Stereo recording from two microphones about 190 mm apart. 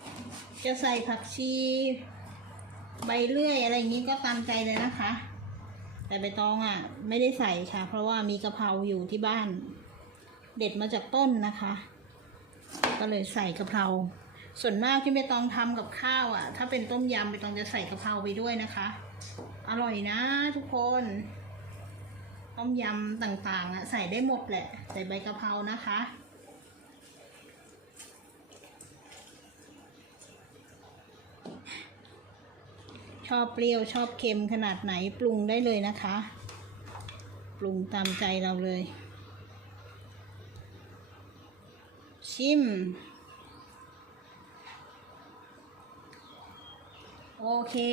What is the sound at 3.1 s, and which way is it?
A woman's voice, 60° right (ahead or behind).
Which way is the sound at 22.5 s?
65° right (ahead or behind).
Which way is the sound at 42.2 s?
60° right (ahead or behind).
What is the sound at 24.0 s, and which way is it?
A woman's voice, 65° right (ahead or behind).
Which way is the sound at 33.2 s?
60° right (ahead or behind).